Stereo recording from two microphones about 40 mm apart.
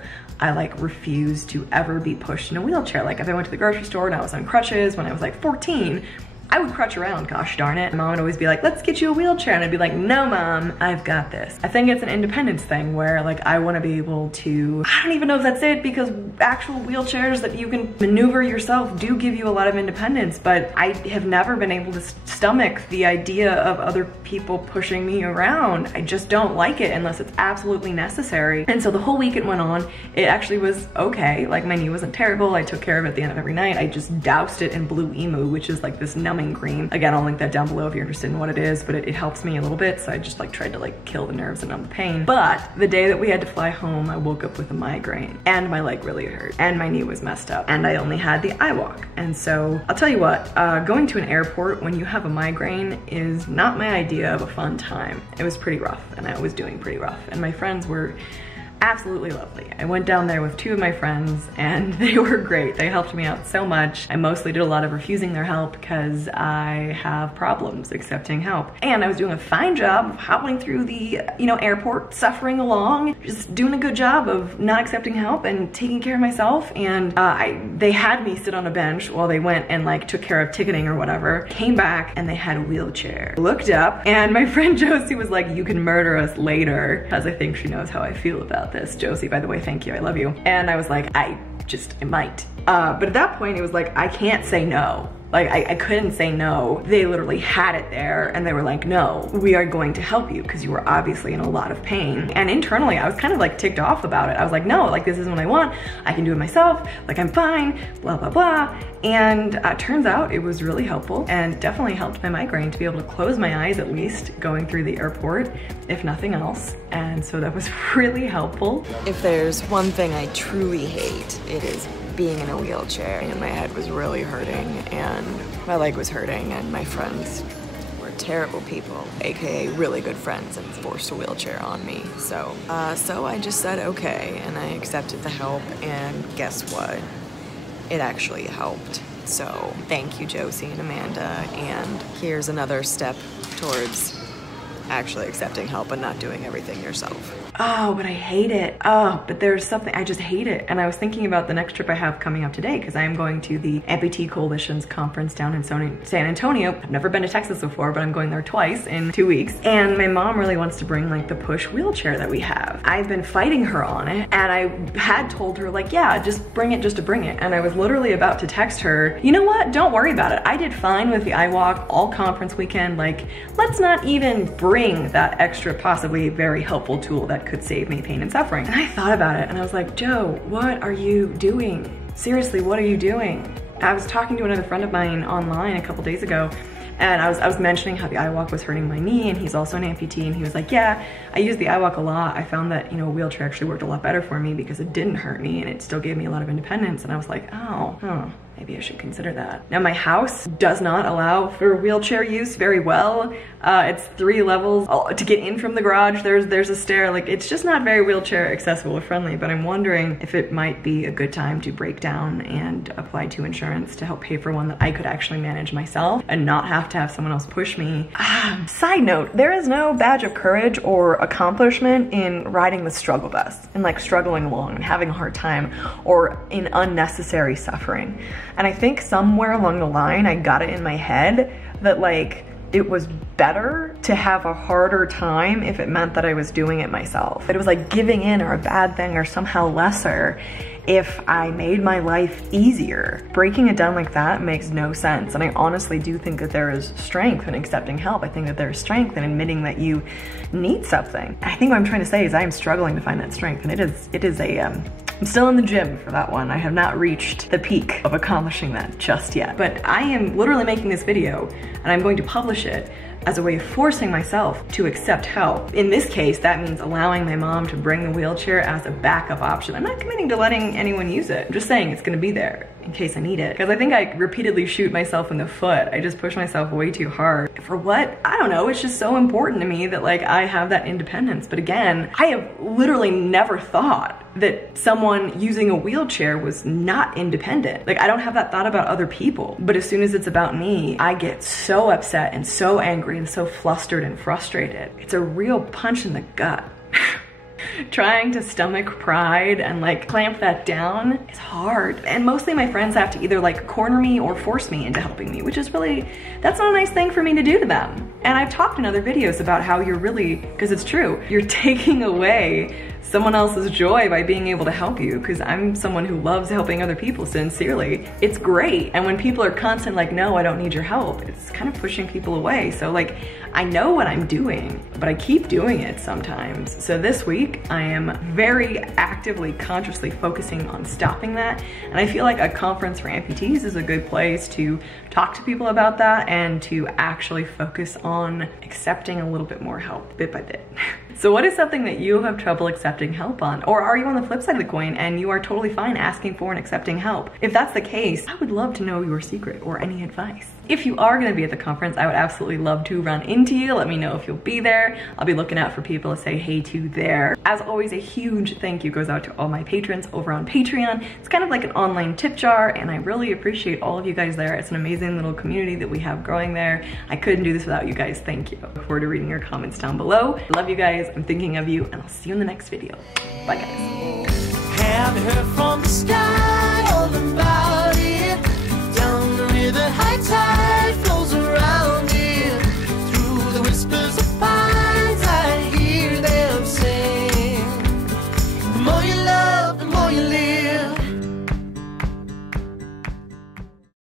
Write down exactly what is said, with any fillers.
I like refuse to ever be pushed in a wheelchair. Like if I went to the grocery store and I was on crutches when I was like fourteen, I would crutch around, gosh darn it. Mom would always be like, let's get you a wheelchair. And I'd be like, no mom, I've got this. I think it's an independence thing where like I wanna be able to, I don't even know if that's it, because actual wheelchairs that you can maneuver yourself do give you a lot of independence, but I have never been able to stomach the idea of other people pushing me around. I just don't like it unless it's absolutely necessary. And so the whole week it went on, it actually was okay. Like my knee wasn't terrible. I took care of it at the end of every night. I just doused it in Blue Emu, which is like this numbing cream. Again, I'll link that down below if you're interested in what it is, but it, it helps me a little bit. So I just like tried to like kill the nerves and numb the pain. But the day that we had to fly home, I woke up with a migraine and my leg really hurt and my knee was messed up and I only had the iWalk. And so I'll tell you what, uh, going to an airport when you have a migraine is not my idea of a fun time. It was pretty rough and I was doing pretty rough and my friends were absolutely lovely. I went down there with two of my friends and they were great. They helped me out so much. I mostly did a lot of refusing their help because I have problems accepting help. And I was doing a fine job of hobbling through the, you know, airport, suffering along, just doing a good job of not accepting help and taking care of myself. And uh, I, they had me sit on a bench while they went and like took care of ticketing or whatever. Came back and they had a wheelchair. Looked up and my friend Josie was like, you can murder us later, because I think she knows how I feel about this. Josie, by the way, thank you, I love you. And I was like, I just, I might. Uh, but at that point it was like, I can't say no. Like I, I couldn't say no. They literally had it there and they were like, no, we are going to help you because you were obviously in a lot of pain. And internally I was kind of like ticked off about it. I was like, no, like this isn't what I want. I can do it myself. Like I'm fine, blah, blah, blah. And uh, turns out it was really helpful and definitely helped my migraine to be able to close my eyes at least going through the airport, if nothing else. And so that was really helpful. If there's one thing I truly hate, it is being in a wheelchair. And my head was really hurting and my leg was hurting and my friends were terrible people, aka really good friends, and forced a wheelchair on me. So, uh, so I just said okay and I accepted the help, and guess what? It actually helped. So thank you, Josie and Amanda, and here's another step towards actually accepting help and not doing everything yourself. Oh, but I hate it. Oh, but there's something, I just hate it. And I was thinking about the next trip I have coming up today because I am going to the Amputee Coalition's conference down in San Antonio. I've never been to Texas before, but I'm going there twice in two weeks. And my mom really wants to bring like the push wheelchair that we have. I've been fighting her on it and I had told her like, yeah, just bring it just to bring it. And I was literally about to text her, you know what? Don't worry about it. I did fine with the iWalk all conference weekend. Like, let's not even bring that extra, possibly very helpful tool that could save me pain and suffering. And I thought about it and I was like, Joe, what are you doing? Seriously, what are you doing? I was talking to another friend of mine online a couple days ago and I was, I was mentioning how the iWalk was hurting my knee, and he's also an amputee, and he was like, yeah, I use the iWalk a lot. I found that, you know, a wheelchair actually worked a lot better for me because it didn't hurt me and it still gave me a lot of independence. And I was like, oh, huh. You should consider that. Now my house does not allow for wheelchair use very well. Uh, it's three levels. To get in from the garage, there's there's a stair. Like, it's just not very wheelchair accessible or friendly, but I'm wondering if it might be a good time to break down and apply to insurance to help pay for one that I could actually manage myself and not have to have someone else push me. Ah, side note, there is no badge of courage or accomplishment in riding the struggle bus and like struggling along and having a hard time or in unnecessary suffering. And I think somewhere along the line, I got it in my head that like, it was better to have a harder time if it meant that I was doing it myself. It was like giving in or a bad thing or somehow lesser if I made my life easier. Breaking it down like that makes no sense. And I honestly do think that there is strength in accepting help. I think that there's strength in admitting that you need something. I think what I'm trying to say is I'm struggling to find that strength, and it is, it is a, um, I'm still in the gym for that one. I have not reached the peak of accomplishing that just yet. But I am literally making this video and I'm going to publish it as a way of forcing myself to accept help. In this case, that means allowing my mom to bring the wheelchair as a backup option. I'm not committing to letting anyone use it. I'm just saying it's gonna be there in case I need it. Because I think I repeatedly shoot myself in the foot. I just push myself way too hard. For what? I don't know, it's just so important to me that like I have that independence. But again, I have literally never thought that someone using a wheelchair was not independent. Like, I don't have that thought about other people, but as soon as it's about me, I get so upset and so angry and so flustered and frustrated. It's a real punch in the gut. Trying to stomach pride and like clamp that down is hard. And mostly my friends have to either like corner me or force me into helping me, which is really, that's not a nice thing for me to do to them. And I've talked in other videos about how you're really, because it's true, you're taking away someone else's joy by being able to help you, because I'm someone who loves helping other people sincerely. It's great. And when people are constant like, no, I don't need your help, it's kind of pushing people away. So like, I know what I'm doing, but I keep doing it sometimes. So this week, I am very actively, consciously focusing on stopping that. And I feel like a conference for amputees is a good place to talk to people about that and to actually focus on accepting a little bit more help bit by bit. So what is something that you have trouble accepting help on? Or are you on the flip side of the coin and you are totally fine asking for and accepting help? If that's the case, I would love to know your secret or any advice. If you are gonna be at the conference, I would absolutely love to run into you. Let me know if you'll be there. I'll be looking out for people to say hey to there. As always, a huge thank you goes out to all my patrons over on Patreon. It's kind of like an online tip jar, and I really appreciate all of you guys there. It's an amazing little community that we have growing there. I couldn't do this without you guys. Thank you. Look forward to reading your comments down below. I love you guys. I'm thinking of you, and I'll see you in the next video. Bye guys. Haven't heard from the sky all about it. Down the river, high tide flows around it. Through the whispers of pines, I hear them sing. The more you love, the more you live.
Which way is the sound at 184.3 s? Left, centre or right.
Centre.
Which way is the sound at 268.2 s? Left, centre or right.
Right.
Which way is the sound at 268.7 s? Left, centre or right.
Centre.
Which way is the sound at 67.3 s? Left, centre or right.
Centre.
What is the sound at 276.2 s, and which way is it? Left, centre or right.
Speech, centre.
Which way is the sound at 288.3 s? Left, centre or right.
Centre.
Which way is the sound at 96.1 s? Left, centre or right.
Centre.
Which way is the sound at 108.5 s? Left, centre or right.
Centre.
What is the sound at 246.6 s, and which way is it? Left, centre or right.
Speech, right.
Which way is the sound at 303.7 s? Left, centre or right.
Centre.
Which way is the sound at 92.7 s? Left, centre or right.
Centre.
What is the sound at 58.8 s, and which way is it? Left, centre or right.
Speech, centre.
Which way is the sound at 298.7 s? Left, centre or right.
Right.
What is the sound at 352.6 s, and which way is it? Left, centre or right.
A woman's voice, centre.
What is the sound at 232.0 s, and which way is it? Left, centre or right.
Speech, right.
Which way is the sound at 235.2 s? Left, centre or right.
Right.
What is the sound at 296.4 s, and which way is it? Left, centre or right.
Music, centre.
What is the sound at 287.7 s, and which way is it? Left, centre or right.
A man's voice, centre.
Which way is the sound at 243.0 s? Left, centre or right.
Right.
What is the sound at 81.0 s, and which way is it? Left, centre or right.
Speech, centre.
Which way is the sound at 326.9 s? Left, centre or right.
Centre.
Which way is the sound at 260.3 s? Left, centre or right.
Centre.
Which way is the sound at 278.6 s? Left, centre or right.
Centre.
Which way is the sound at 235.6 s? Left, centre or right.
Right.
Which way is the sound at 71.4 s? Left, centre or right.
Centre.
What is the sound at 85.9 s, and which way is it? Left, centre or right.
Speech, centre.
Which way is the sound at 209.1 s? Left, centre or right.
Centre.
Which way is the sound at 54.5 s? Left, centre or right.
Centre.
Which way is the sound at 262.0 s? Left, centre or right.
Centre.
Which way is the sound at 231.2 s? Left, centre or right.
Right.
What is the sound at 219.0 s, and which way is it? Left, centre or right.
Speech, centre.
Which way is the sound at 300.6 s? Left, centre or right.
Centre.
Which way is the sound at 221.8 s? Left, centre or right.
Right.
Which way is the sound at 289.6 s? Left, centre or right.
Centre.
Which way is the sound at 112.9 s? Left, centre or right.
Centre.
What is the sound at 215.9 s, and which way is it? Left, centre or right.
Speech, centre.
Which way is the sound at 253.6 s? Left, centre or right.
Centre.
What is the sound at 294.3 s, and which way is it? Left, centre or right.
A woman's voice, centre.